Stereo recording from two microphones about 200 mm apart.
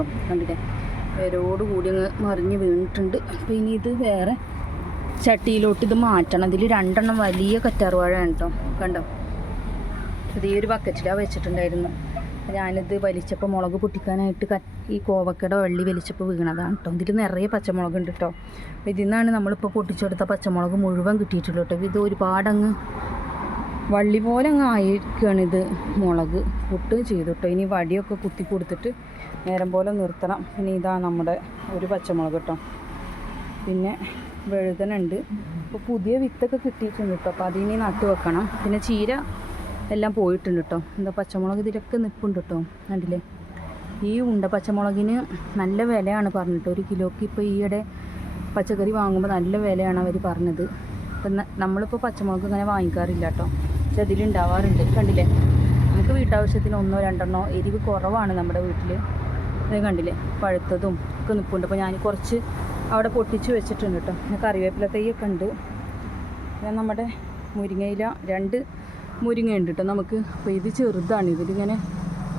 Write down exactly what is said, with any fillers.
കണ്ടില്ലേ, വേരോട് കൂടി അങ്ങ് മറിഞ്ഞ് വീണിട്ടുണ്ട്. അപ്പോൾ ഇനി ഇത് വേറെ ചട്ടിയിലോട്ട് ഇത് മാറ്റണം. ഇതിൽ രണ്ടെണ്ണം വലിയ കറ്റാർവാഴയാണ് കേട്ടോ, കണ്ടോ. ഇത് ഈ ഒരു ബക്കറ്റിലാണ് വെച്ചിട്ടുണ്ടായിരുന്നു. ഞാനിത് വലിച്ചപ്പോൾ മുളക് പൊട്ടിക്കാനായിട്ട് ക ഈ കോവക്കയുടെ വള്ളി വലിച്ചപ്പോൾ വീണതാണ് കേട്ടോ. ഇതിൽ നിറയെ പച്ചമുളക് ഉണ്ട് കേട്ടോ. ഇതിൽ നിന്നാണ് നമ്മളിപ്പോൾ പൊട്ടിച്ചെടുത്ത പച്ചമുളക് മുഴുവൻ കിട്ടിയിട്ടുള്ളൂ കേട്ടോ. ഇത് ഒരുപാടങ്ങ് വള്ളി പോലെ അങ്ങ് ആയിരിക്കുകയാണ് ഇത് മുളക്. പൊട്ട് ചെയ്തു കേട്ടോ. ഇനി വടിയൊക്കെ കുത്തി കൊടുത്തിട്ട് നേരം പോലെ നിർത്തണം. പിന്നെ ഇതാണ് നമ്മുടെ ഒരു പച്ചമുളക് കേട്ടോ. പിന്നെ വഴുതനുണ്ട്. ഇപ്പോൾ പുതിയ വിത്തൊക്കെ കിട്ടിയിട്ടുണ്ട് കേട്ടോ. അപ്പോൾ അതിനി നട്ട് വെക്കണം. പിന്നെ ചീര എല്ലാം പോയിട്ടുണ്ട് കേട്ടോ. എന്താ പച്ചമുളക് ഇതിലൊക്കെ നിൽപ്പുണ്ട് കേട്ടോ, കണ്ടില്ലേ. ഈ ഉണ്ട പച്ചമുളകിന് നല്ല വിലയാണ് പറഞ്ഞിട്ട്. ഒരു കിലോയ്ക്ക് ഇപ്പോൾ ഈയിടെ പച്ചക്കറി വാങ്ങുമ്പോൾ നല്ല വിലയാണ് അവർ പറഞ്ഞത്. അപ്പം നമ്മളിപ്പോൾ പച്ചമുളക് ഇങ്ങനെ വാങ്ങിക്കാറില്ല കേട്ടോ, പക്ഷെ അതിലുണ്ടാവാറുണ്ട്. കണ്ടില്ലേ, നമുക്ക് വീട്ടാവശ്യത്തിന് ഒന്നോ രണ്ടെണ്ണോ, എരിവ് കുറവാണ് നമ്മുടെ വീട്ടിൽ. അത് കണ്ടില്ലേ, പഴുത്തതും ഒക്കെ നിൽപ്പുണ്ട്. അപ്പോൾ ഞാൻ കുറച്ച് അവിടെ പൊട്ടിച്ച് വെച്ചിട്ടുണ്ട് കേട്ടോ. പിന്നെ കറിവേപ്പില തൈയൊക്കെ ഉണ്ട്. പിന്നെ നമ്മുടെ മുരിങ്ങയില രണ്ട് മുരിങ്ങ ഉണ്ട് കേട്ടോ നമുക്ക്. അപ്പോൾ ഇത് ചെറുതാണ്, ഇതിലിങ്ങനെ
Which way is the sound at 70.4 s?
15° right (ahead or behind).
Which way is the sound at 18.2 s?
5° left (ahead or behind).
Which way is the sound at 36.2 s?
10° left (ahead or behind).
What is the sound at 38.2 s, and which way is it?
A woman's voice, 5° right (ahead or behind).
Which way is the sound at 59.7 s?
5° right (ahead or behind).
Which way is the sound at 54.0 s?
10° right (ahead or behind).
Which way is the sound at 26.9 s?
Centre (ahead or behind).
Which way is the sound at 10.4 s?
5° right (ahead or behind).